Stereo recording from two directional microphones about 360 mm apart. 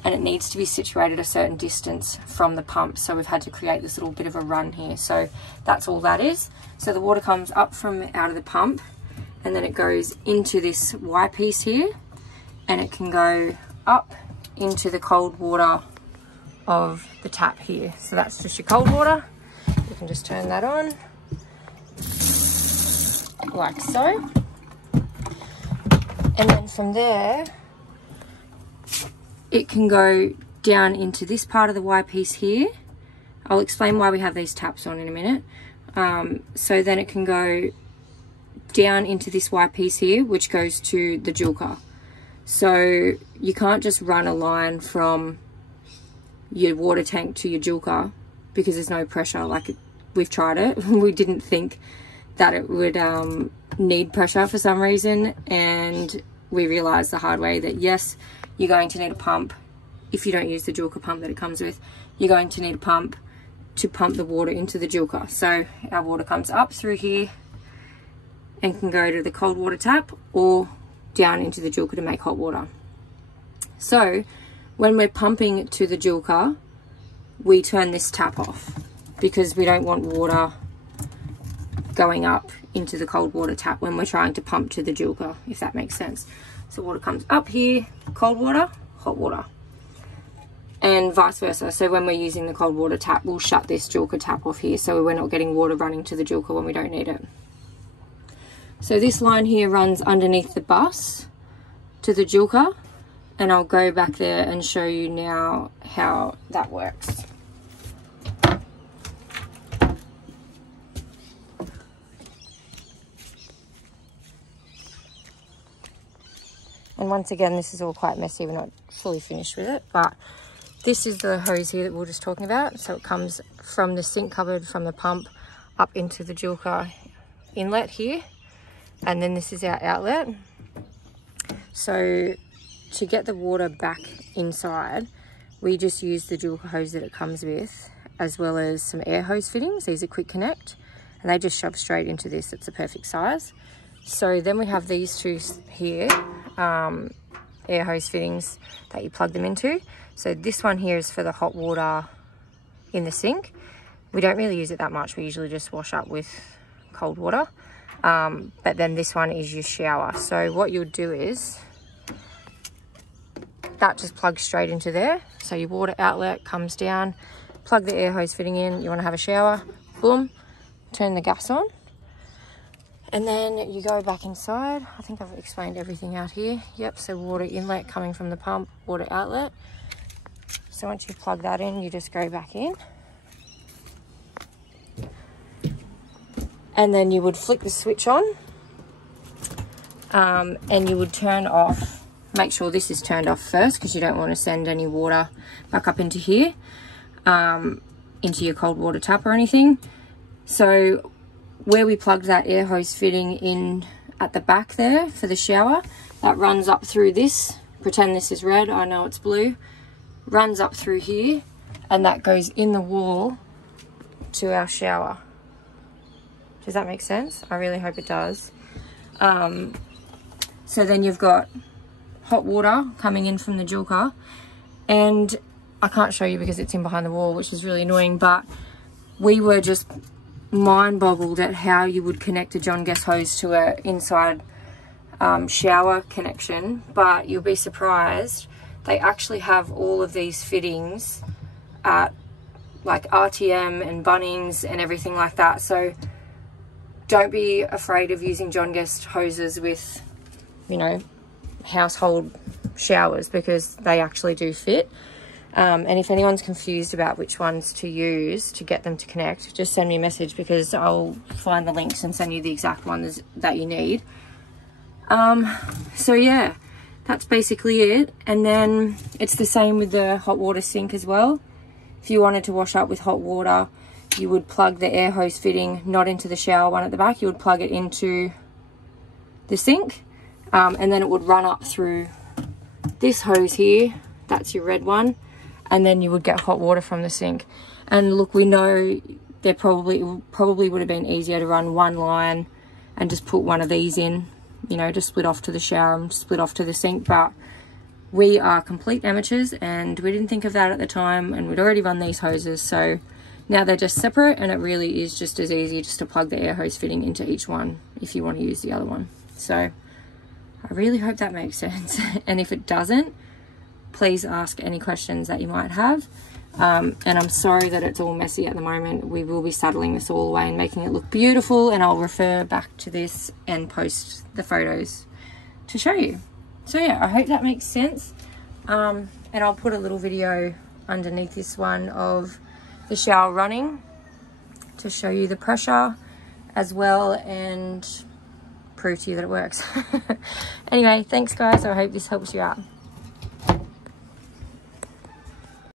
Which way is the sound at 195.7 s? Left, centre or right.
Centre.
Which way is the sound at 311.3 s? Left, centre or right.
Centre.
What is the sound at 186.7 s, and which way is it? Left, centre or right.
A woman's voice, centre.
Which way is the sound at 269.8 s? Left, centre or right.
Centre.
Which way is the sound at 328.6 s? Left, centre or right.
Centre.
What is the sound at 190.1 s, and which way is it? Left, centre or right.
A woman's voice, centre.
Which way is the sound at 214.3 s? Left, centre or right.
Centre.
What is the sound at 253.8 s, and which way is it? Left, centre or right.
Speech, centre.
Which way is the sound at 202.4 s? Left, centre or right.
Centre.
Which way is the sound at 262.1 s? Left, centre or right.
Centre.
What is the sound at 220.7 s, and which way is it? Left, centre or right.
Speech, centre.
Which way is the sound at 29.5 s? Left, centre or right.
Centre.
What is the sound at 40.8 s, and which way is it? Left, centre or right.
A woman's voice, centre.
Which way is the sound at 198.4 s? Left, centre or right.
Left.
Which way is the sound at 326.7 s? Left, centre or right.
Centre.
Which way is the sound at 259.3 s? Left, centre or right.
Left.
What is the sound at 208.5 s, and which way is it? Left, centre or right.
Speech, centre.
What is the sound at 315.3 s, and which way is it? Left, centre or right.
A woman's voice, centre.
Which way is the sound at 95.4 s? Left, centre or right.
Centre.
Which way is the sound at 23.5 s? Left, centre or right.
Centre.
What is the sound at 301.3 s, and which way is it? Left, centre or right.
A woman's voice, centre.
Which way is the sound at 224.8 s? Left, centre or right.
Centre.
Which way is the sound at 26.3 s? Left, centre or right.
Centre.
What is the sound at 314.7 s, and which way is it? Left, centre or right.
Speech, left.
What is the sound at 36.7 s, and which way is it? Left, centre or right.
A woman's voice, centre.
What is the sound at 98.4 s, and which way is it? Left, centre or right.
A woman's voice, centre.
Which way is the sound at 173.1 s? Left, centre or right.
Centre.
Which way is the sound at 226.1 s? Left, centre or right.
Centre.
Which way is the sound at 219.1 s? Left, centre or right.
Left.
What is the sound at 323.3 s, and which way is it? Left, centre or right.
A woman's voice, centre.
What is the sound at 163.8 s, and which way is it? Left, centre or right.
A woman's voice, centre.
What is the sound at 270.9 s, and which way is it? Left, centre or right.
Speech, left.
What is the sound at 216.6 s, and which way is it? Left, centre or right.
Speech, centre.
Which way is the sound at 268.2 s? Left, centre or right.
Centre.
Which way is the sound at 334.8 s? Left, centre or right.
Centre.